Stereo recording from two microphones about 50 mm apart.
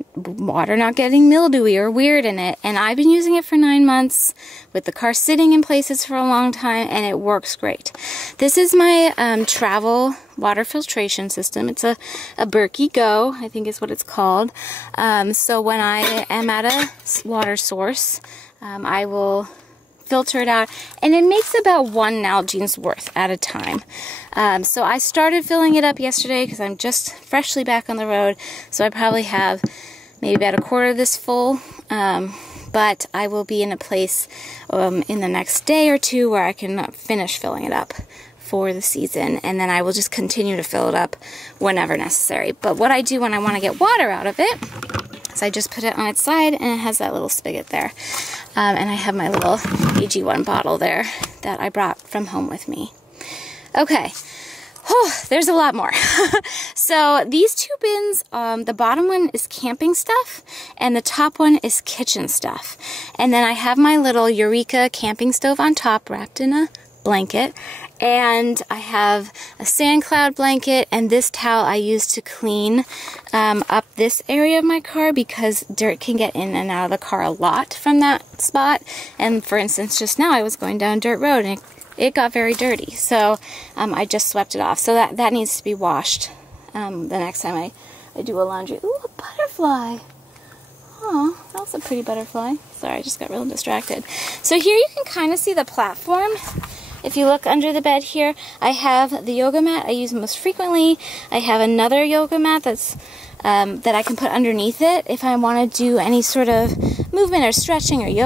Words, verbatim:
water not getting mildewy or weird in it. And I've been using it for nine months with the car sitting in places for a long time, and it works great. This is my um, travel water filtration system. It's a, a Berkey Go, I think is what it's called. Um, so when I am at a water source, um, I will filter it out, and it makes about one Nalgene's worth at a time. Um, so I started filling it up yesterday because I'm just freshly back on the road, so I probably have maybe about a quarter of this full, um, but I will be in a place um, in the next day or two where I can finish filling it up for the season, and then I will just continue to fill it up whenever necessary. But what I do when I want to get water out of it is I just put it on its side, and it has that little spigot there. Um, and I have my little A G one bottle there that I brought from home with me. Okay, oh, there's a lot more. So these two bins, um, the bottom one is camping stuff, and the top one is kitchen stuff. And then I have my little Eureka camping stove on top, wrapped in a blanket. And I have a sand cloud blanket, and this towel I use to clean um, up this area of my car because dirt can get in and out of the car a lot from that spot. And for instance, just now I was going down dirt road and it, it got very dirty. So um, I just swept it off. So that, that needs to be washed um, the next time I, I do a laundry. Ooh, a butterfly. Oh, that was a pretty butterfly. Sorry, I just got real distracted. So here you can kind of see the platform. If you look under the bed here, I have the yoga mat I use most frequently. I have another yoga mat that's um, that I can put underneath it if I want to do any sort of movement or stretching or yoga.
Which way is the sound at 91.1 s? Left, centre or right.
Centre.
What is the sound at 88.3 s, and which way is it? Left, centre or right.
A woman's voice, centre.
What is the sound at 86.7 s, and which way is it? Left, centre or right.
A woman's voice, centre.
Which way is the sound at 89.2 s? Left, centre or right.
Centre.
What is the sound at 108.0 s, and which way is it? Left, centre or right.
Speech, centre.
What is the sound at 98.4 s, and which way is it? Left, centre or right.
A woman's voice, centre.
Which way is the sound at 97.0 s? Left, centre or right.
Right.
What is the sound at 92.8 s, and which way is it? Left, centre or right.
Speech, centre.